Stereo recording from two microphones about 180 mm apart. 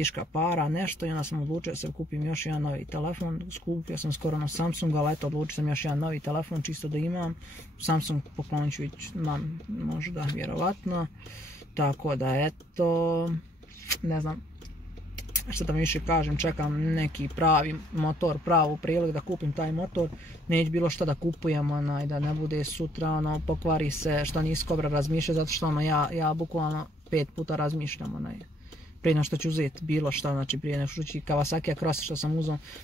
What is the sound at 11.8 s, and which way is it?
Speech, 15° left (ahead or behind).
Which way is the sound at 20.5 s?
10° left (ahead or behind).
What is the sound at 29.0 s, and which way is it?
Speech, 15° left (ahead or behind).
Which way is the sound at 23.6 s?
15° left (ahead or behind).